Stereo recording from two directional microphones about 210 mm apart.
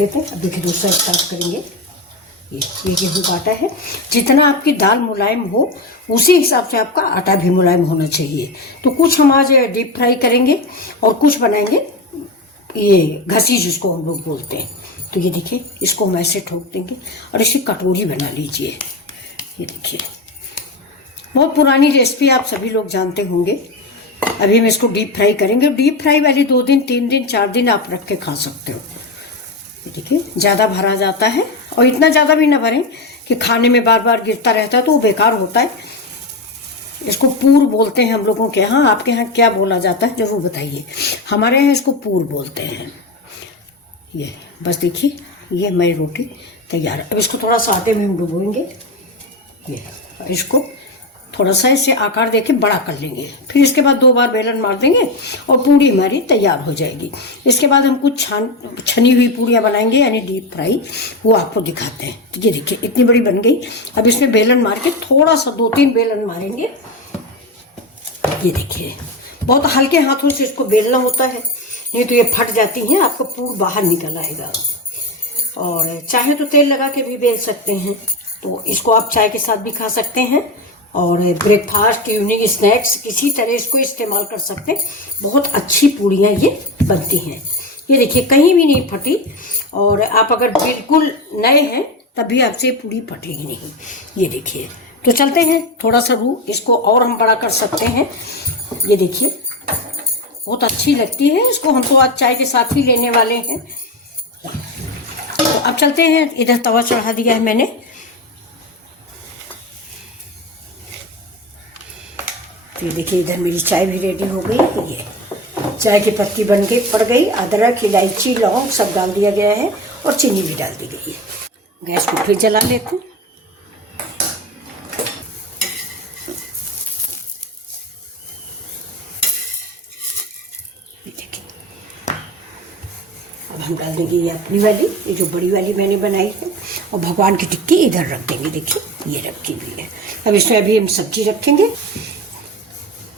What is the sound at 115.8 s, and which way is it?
Speech, 15° right (ahead or behind).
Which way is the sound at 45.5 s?
55° left (ahead or behind).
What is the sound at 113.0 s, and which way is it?
Speech, 10° right (ahead or behind).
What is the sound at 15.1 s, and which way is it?
A woman's voice, 45° left (ahead or behind).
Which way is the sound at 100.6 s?
55° left (ahead or behind).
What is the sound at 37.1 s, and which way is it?
Speech, 50° left (ahead or behind).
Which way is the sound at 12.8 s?
45° left (ahead or behind).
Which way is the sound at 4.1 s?
50° left (ahead or behind).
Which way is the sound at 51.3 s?
55° left (ahead or behind).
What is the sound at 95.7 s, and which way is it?
Speech, 50° left (ahead or behind).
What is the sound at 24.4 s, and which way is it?
Speech, 50° left (ahead or behind).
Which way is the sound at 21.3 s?
55° left (ahead or behind).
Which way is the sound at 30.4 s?
50° left (ahead or behind).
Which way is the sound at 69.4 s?
45° left (ahead or behind).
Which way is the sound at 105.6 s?
50° left (ahead or behind).